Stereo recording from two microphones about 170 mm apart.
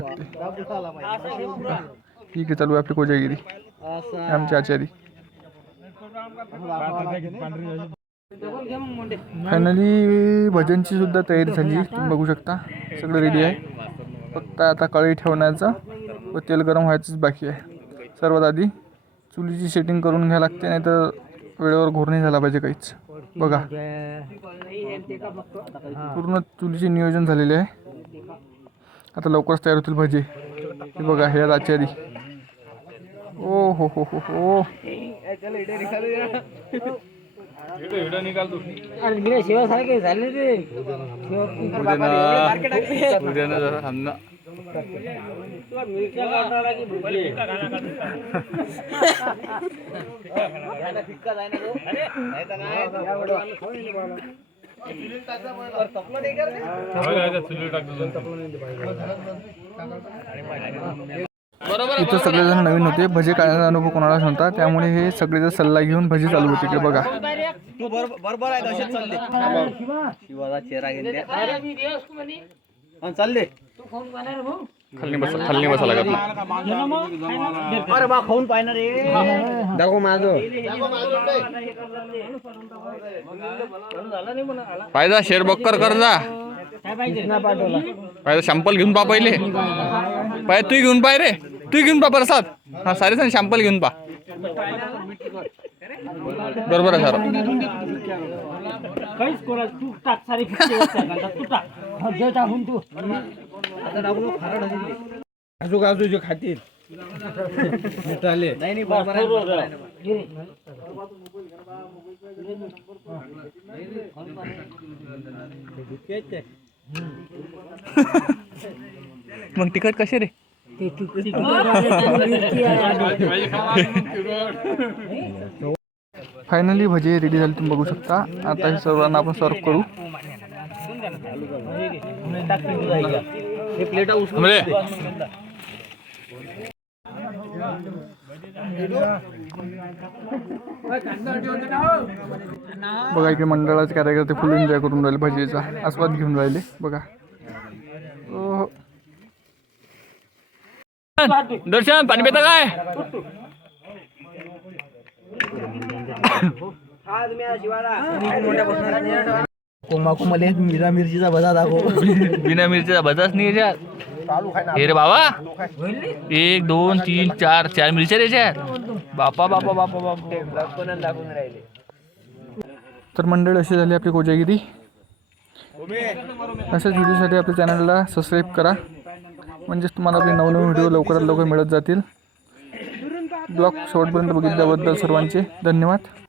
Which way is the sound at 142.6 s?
65° right (ahead or behind).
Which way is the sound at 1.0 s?
45° right (ahead or behind).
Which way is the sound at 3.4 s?
65° right (ahead or behind).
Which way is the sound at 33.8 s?
40° right (ahead or behind).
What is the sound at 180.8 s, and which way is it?
Speech, 40° right (ahead or behind).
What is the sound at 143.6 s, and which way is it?
Speech, 15° right (ahead or behind).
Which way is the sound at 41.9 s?
5° left (ahead or behind).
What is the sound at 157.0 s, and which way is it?
A man's voice, 25° left (ahead or behind).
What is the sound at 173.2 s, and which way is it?
Speech, 25° right (ahead or behind).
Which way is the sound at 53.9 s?
45° left (ahead or behind).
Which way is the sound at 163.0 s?
5° right (ahead or behind).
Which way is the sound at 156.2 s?
15° right (ahead or behind).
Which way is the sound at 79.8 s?
50° left (ahead or behind).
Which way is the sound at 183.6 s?
30° right (ahead or behind).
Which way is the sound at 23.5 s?
45° right (ahead or behind).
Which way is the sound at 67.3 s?
30° left (ahead or behind).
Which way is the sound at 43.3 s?
Centre (ahead or behind).